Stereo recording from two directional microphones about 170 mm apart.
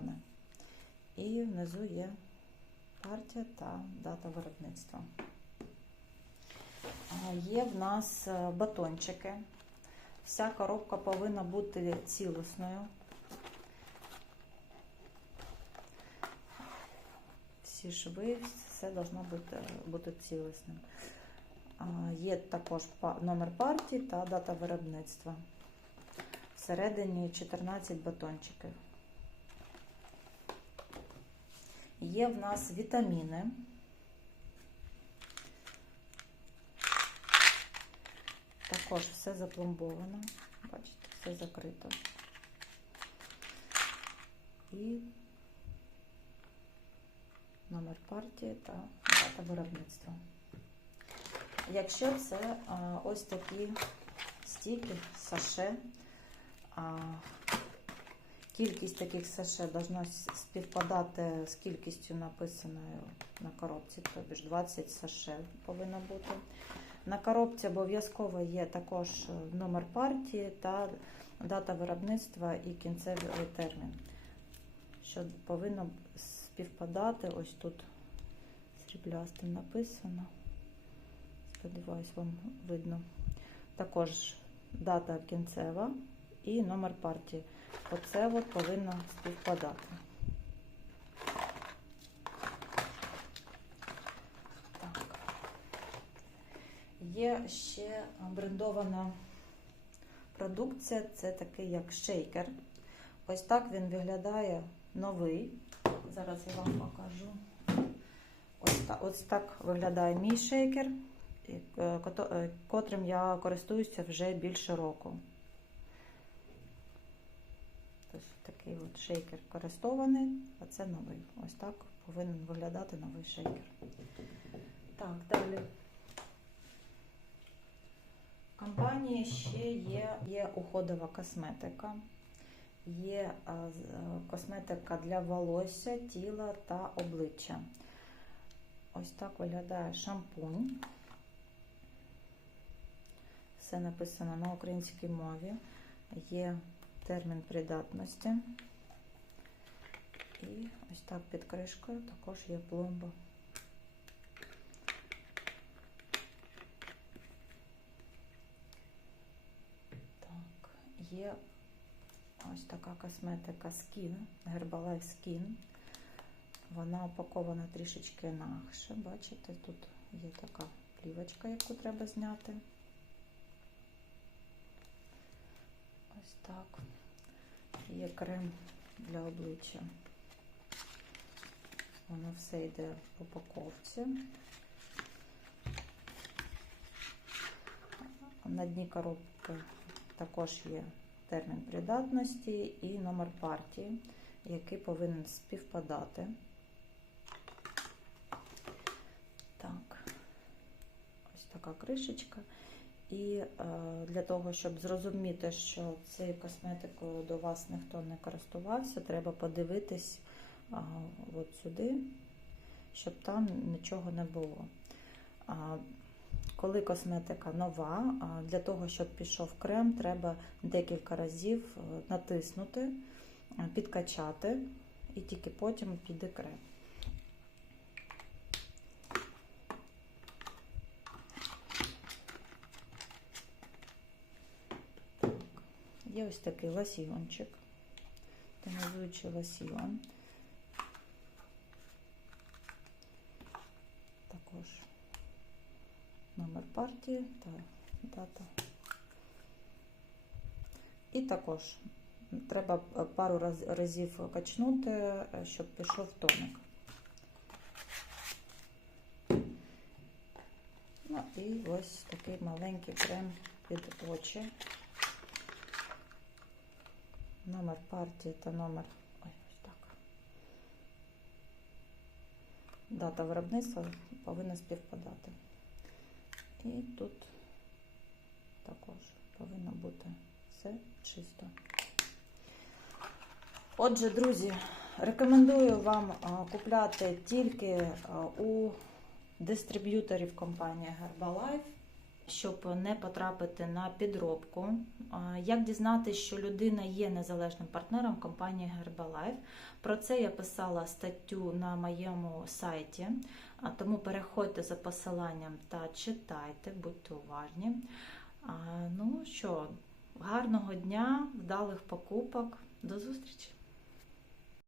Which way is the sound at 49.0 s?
Centre (ahead or behind).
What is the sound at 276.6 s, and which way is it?
Speech, 15° left (ahead or behind).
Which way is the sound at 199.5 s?
10° left (ahead or behind).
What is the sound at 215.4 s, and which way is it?
Speech, 10° left (ahead or behind).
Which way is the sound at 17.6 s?
10° left (ahead or behind).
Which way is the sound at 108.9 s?
15° left (ahead or behind).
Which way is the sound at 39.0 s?
10° left (ahead or behind).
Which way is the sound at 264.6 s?
Centre (ahead or behind).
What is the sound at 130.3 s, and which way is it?
A woman's voice, 5° left (ahead or behind).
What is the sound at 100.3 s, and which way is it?
Speech, 10° left (ahead or behind).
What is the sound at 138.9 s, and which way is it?
Speech, 10° left (ahead or behind).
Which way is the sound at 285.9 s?
Centre (ahead or behind).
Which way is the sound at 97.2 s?
10° left (ahead or behind).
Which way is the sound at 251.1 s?
15° left (ahead or behind).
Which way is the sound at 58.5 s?
15° left (ahead or behind).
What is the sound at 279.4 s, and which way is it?
Speech, 10° left (ahead or behind).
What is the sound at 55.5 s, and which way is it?
Speech, 15° left (ahead or behind).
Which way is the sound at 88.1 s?
10° left (ahead or behind).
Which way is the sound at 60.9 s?
15° left (ahead or behind).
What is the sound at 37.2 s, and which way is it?
Scissors, centre (ahead or behind).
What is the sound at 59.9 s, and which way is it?
Speech, 5° right (ahead or behind).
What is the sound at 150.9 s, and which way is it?
Speech, 10° left (ahead or behind).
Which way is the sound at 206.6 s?
25° left (ahead or behind).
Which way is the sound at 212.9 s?
15° left (ahead or behind).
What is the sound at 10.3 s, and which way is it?
Speech, 10° left (ahead or behind).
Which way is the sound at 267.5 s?
15° left (ahead or behind).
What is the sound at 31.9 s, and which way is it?
A woman's voice, 15° left (ahead or behind).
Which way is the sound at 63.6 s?
15° left (ahead or behind).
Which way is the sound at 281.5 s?
10° right (ahead or behind).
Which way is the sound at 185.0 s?
5° right (ahead or behind).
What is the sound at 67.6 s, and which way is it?
Speech, 10° left (ahead or behind).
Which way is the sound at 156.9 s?
Centre (ahead or behind).